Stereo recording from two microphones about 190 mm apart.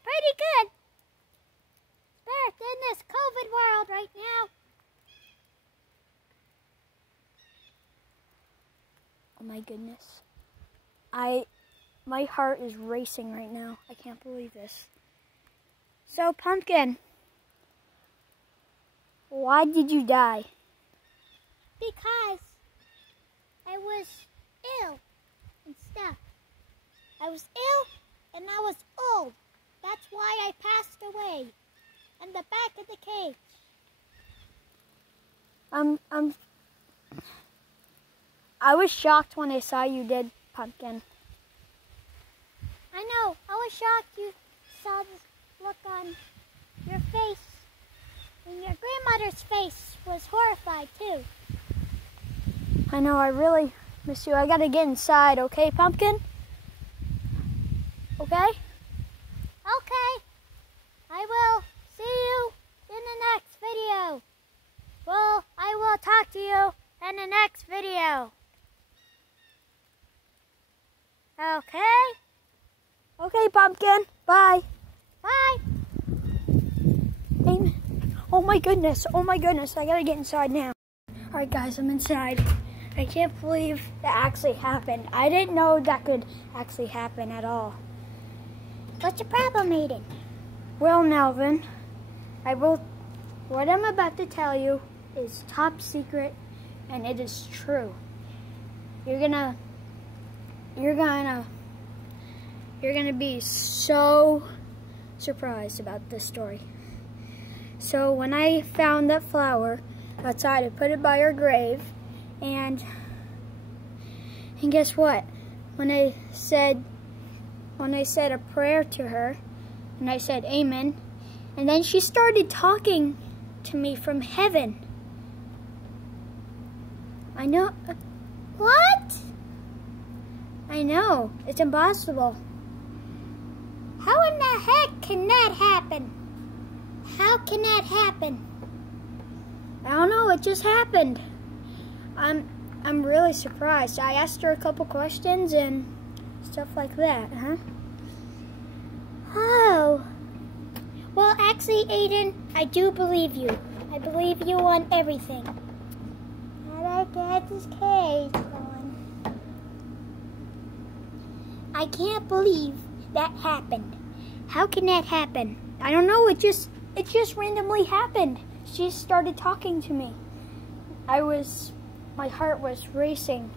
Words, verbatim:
Pretty good. Back in this COVID world right now. Oh my goodness. I, my heart is racing right now. I can't believe this. So, Pumpkin, why did you die? Because I was ill and stuff. I was ill and I was old. That's why I passed away in the back of the cage. Um, um, I was shocked when I saw you did, Pumpkin. I know. I was shocked you saw this look on your face. And your grandmother's face was horrified, too. I know. I really miss you. I gotta get inside, okay, Pumpkin? Okay? Okay. I will see you in the next video. Well, I will talk to you in the next video. Okay? Okay, Pumpkin. Bye. Bye. Amen. Oh my goodness. Oh my goodness. I gotta get inside now. Alright guys, I'm inside. I can't believe that actually happened. I didn't know that could actually happen at all. What's your problem, Aiden? Well, Melvin, I will, what I'm about to tell you is top secret, and it is true. You're gonna, you're gonna, you're gonna be so surprised about this story. So when I found that flower outside, I put it by our grave, and, and guess what? When I said, when I said a prayer to her, and I said amen, and then she started talking to me from heaven. I know. Uh, what? I know. It's impossible. How in the heck can that happen? How can that happen? I don't know. It just happened. I'm, I'm really surprised. I asked her a couple questions and stuff like that, huh? Oh. Well, actually, Aiden, I do believe you. I believe you on everything. How do I get this cage going? I can't believe that happened. How can that happen? I don't know. It just, it just randomly happened. She started talking to me. I was, my heart was racing.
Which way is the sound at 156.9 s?
20° left (ahead or behind).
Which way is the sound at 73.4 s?
Centre (ahead or behind).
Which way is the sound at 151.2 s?
35° left (ahead or behind).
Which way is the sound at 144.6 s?
35° left (ahead or behind).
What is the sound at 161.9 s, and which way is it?
A child's voice, 10° left (ahead or behind).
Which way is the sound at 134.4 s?
50° left (ahead or behind).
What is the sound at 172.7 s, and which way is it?
A woman's voice, 5° right (ahead or behind).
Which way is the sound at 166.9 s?
Centre (ahead or behind).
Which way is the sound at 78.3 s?
Centre (ahead or behind).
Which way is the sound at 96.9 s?
Centre (ahead or behind).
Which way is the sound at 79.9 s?
Centre (ahead or behind).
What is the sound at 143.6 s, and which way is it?
A woman's voice, 15° left (ahead or behind).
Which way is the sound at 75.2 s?
20° right (ahead or behind).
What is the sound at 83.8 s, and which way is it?
A woman's voice, 15° left (ahead or behind).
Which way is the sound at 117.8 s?
15° left (ahead or behind).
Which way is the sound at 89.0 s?
5° right (ahead or behind).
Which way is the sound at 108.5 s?
5° left (ahead or behind).